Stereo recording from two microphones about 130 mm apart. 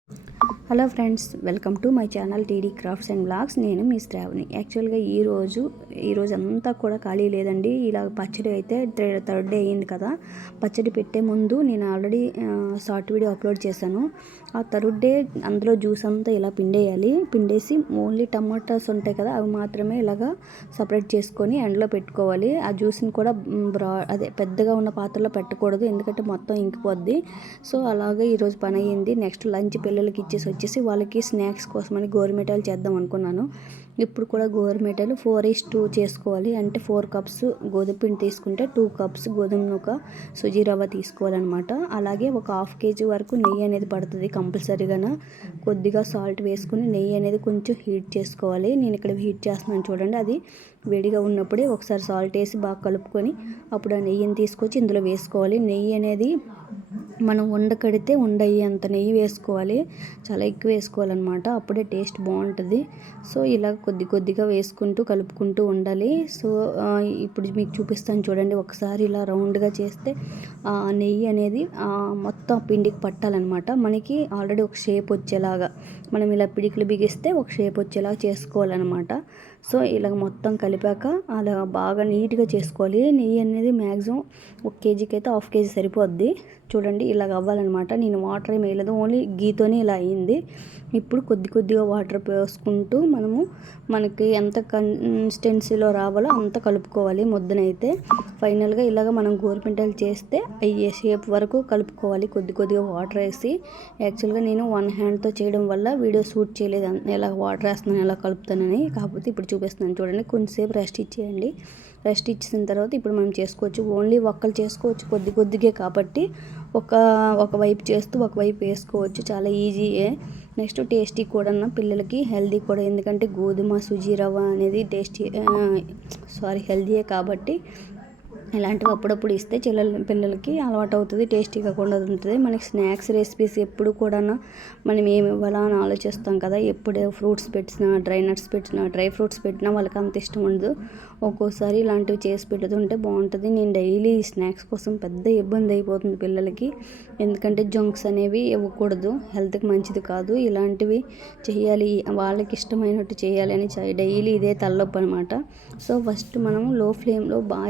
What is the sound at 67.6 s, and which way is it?
A woman's voice, 20° right (ahead or behind).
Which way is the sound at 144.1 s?
25° right (ahead or behind).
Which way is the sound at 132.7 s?
45° left (ahead or behind).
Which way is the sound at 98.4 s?
20° right (ahead or behind).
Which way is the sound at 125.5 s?
25° right (ahead or behind).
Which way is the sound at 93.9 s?
25° right (ahead or behind).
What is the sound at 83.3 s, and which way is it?
A woman's voice, 20° right (ahead or behind).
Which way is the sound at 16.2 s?
35° right (ahead or behind).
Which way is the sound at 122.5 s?
20° right (ahead or behind).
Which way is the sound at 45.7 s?
20° right (ahead or behind).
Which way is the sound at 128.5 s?
20° right (ahead or behind).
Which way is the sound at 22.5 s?
20° right (ahead or behind).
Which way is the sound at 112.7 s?
20° right (ahead or behind).